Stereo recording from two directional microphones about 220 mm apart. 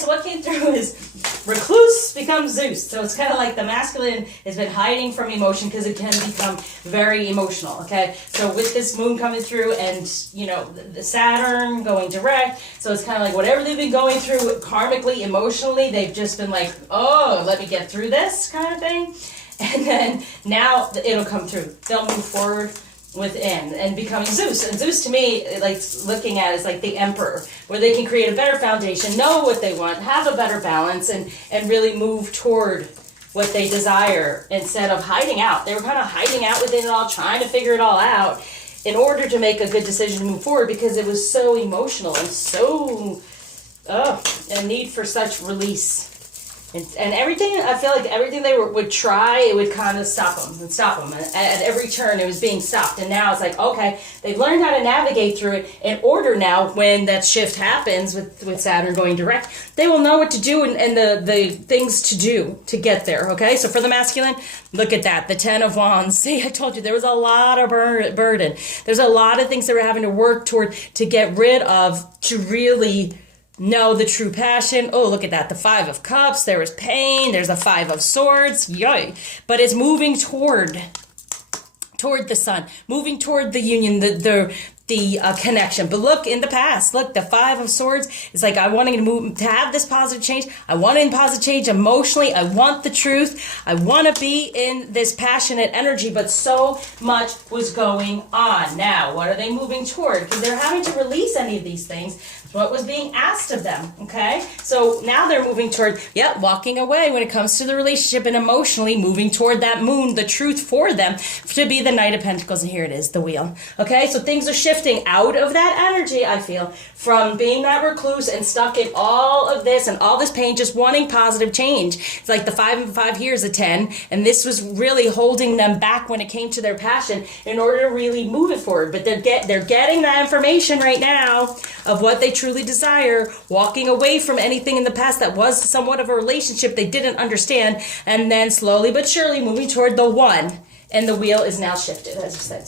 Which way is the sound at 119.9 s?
45° left (ahead or behind).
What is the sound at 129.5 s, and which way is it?
Speech, 40° left (ahead or behind).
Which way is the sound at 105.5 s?
40° left (ahead or behind).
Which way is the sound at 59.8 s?
45° left (ahead or behind).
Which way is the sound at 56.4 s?
35° left (ahead or behind).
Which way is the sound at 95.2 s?
35° left (ahead or behind).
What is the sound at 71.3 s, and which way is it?
Speech, 40° left (ahead or behind).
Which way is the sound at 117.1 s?
40° left (ahead or behind).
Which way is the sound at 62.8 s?
40° left (ahead or behind).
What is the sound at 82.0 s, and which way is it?
Speech, 35° left (ahead or behind).